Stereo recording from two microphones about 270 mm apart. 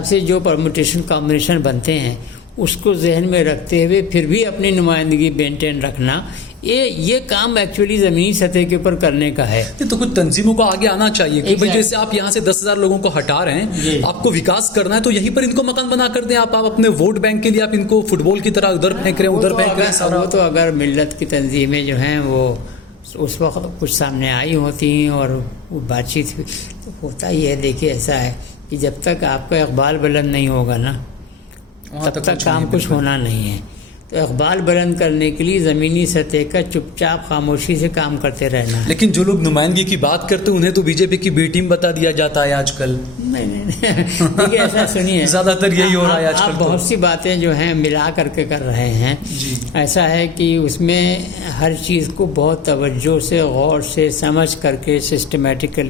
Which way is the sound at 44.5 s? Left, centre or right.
Left.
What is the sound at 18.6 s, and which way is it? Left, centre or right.
A woman's voice, left.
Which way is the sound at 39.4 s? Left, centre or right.
Centre.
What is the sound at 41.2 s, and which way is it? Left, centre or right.
A man's voice, left.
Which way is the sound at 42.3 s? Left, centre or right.
Centre.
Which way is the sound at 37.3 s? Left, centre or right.
Left.